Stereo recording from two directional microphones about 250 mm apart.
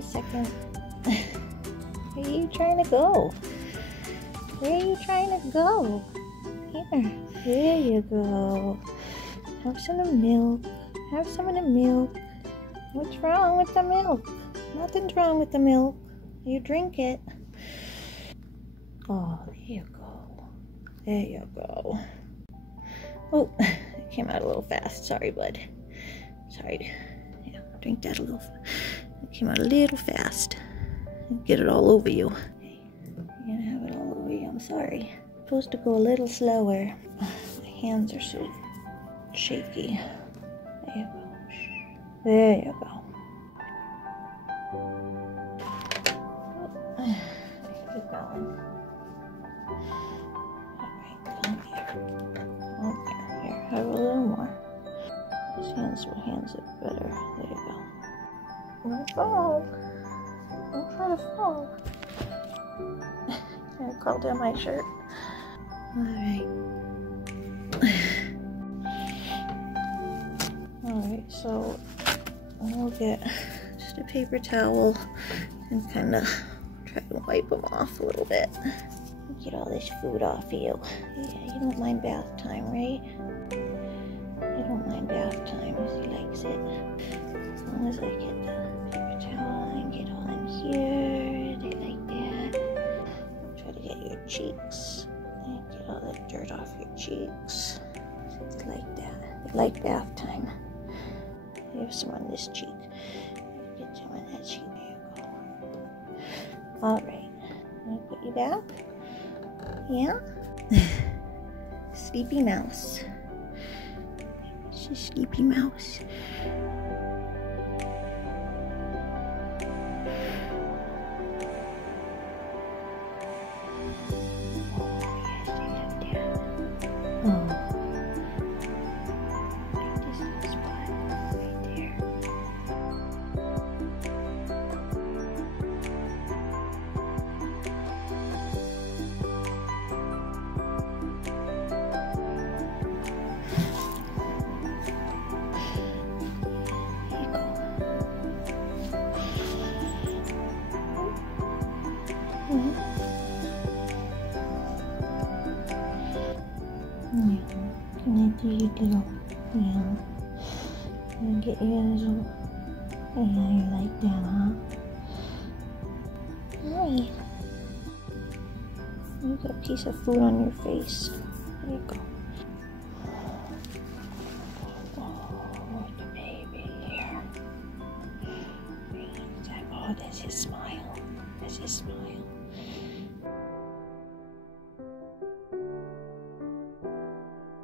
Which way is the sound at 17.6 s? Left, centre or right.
Left.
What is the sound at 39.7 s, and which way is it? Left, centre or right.
Speech, left.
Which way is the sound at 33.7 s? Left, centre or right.
Centre.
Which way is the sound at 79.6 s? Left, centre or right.
Centre.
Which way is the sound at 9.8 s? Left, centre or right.
Left.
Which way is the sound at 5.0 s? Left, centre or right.
Left.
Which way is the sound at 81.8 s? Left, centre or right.
Left.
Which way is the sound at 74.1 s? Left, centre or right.
Left.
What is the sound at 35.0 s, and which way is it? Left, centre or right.
Speech, left.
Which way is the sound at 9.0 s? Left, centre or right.
Left.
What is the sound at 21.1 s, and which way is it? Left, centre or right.
Speech, left.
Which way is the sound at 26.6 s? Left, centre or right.
Left.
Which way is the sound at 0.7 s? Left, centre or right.
Centre.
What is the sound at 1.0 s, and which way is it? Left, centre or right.
Music, left.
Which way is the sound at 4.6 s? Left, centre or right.
Centre.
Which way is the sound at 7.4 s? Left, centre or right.
Left.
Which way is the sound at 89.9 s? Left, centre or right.
Left.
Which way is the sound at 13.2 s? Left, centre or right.
Left.